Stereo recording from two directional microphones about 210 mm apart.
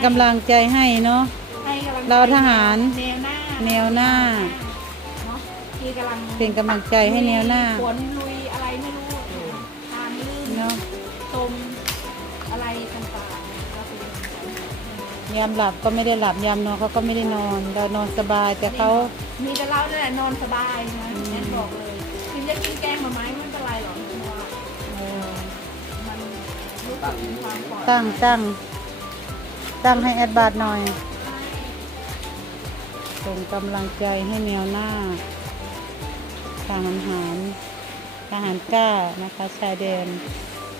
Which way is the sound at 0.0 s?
25° right (ahead or behind).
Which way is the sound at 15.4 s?
25° right (ahead or behind).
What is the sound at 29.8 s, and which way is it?
Speech, 15° right (ahead or behind).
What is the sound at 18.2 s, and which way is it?
A woman's voice, 25° right (ahead or behind).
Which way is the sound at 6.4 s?
25° right (ahead or behind).